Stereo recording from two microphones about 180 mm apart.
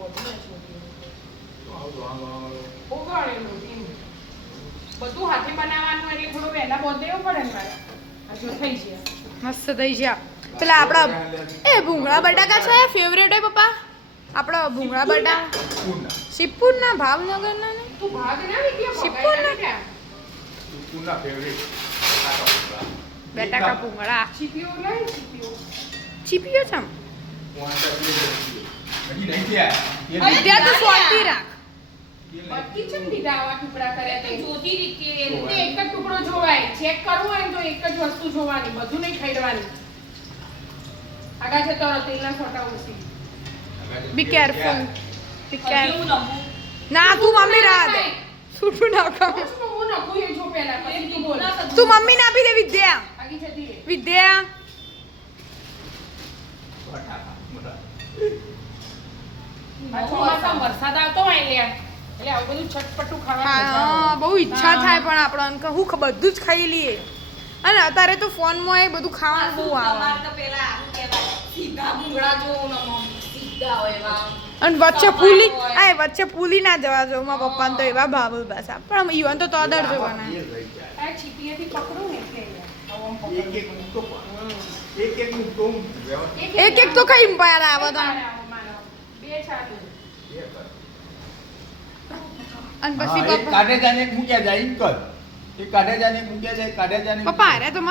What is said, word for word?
બધું હાથે બનાવવાનું એટલે થોડું વહેલા બોલ દેવું પડે ને મારે. હજુ થઈ છે મસ્ત થઈ છે. પેલા આપણા એ ભૂંગળા બટાકા છે ફેવરેટ હોય પપ્પા આપણો ભૂંગળા બટાકા શિવપુરના ભાવનગરના ને તું ભાગ ના વિદ્યા શિવપુરના શિવપુરના ફેવરેટ બટાકા ભૂંગળા ચીપીઓ લઈ ચીપીઓ ચીપીઓ છે વિદ્યા તો સોટી રાખ બત્તી ચમ દીધા આવા ટુકડા કર્યા તે જોતી રીતે તે એક જ ટુકડો જોવાય ચેક કરવું હોય તો એક જ વસ્તુ જોવાની બધું નહીં ખાઈડવાની. આગા છે તો તેલના છોટા ઉસી બી કેરફુલ બી કેરફુલ ના તું મમ્મી રાત છૂટું નાખો હું નાખું એ જો પહેલા પછી તું બોલ તું મમ્મી ને આપી દે વિદ્યા આગી જતી રે વિદ્યા આ ચોમાસા વરસાદ આવતો હોય લે એટલે આવું બધું ચટપટું ખાવાનું હા બહુ ઈચ્છા થાય પણ આપણને કે હું બધું જ ખાઈ લઈએ અને અત્યારે તો ફોનમાં એ બધું ખાવાનું બહુ આવે તમાર તો પેલા આવું કહેવાય સીધા ભૂંગળા જોઉં ને સીધા હોય એવા અને વચ્ચે ફૂલી આ વચ્ચે ફૂલી ના જવા જો મારા પપ્પાને તો એવા ભાવ પાછા પણ ઈવન તો તોદર જોવાના આ છીપીએથી પકડું ને એટલે એક એક મુક્તો એક એક મુક્તો એક એક તો કઈ પાર આવે તો બે ચાલુ અને પછી પપ્પા કાઢે જાને મૂક્યા જાય કર એ કાઢે જાને મૂક્યા જાય કાઢે જાને પપ્પા અરે તો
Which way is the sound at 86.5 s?
20° left (ahead or behind).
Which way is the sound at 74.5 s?
25° left (ahead or behind).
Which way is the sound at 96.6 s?
25° left (ahead or behind).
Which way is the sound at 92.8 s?
5° left (ahead or behind).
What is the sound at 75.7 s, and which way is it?
A man's voice, 15° left (ahead or behind).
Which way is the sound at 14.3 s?
15° left (ahead or behind).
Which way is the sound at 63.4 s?
Centre (ahead or behind).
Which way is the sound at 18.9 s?
15° left (ahead or behind).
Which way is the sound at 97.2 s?
Centre (ahead or behind).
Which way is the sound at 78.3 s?
15° left (ahead or behind).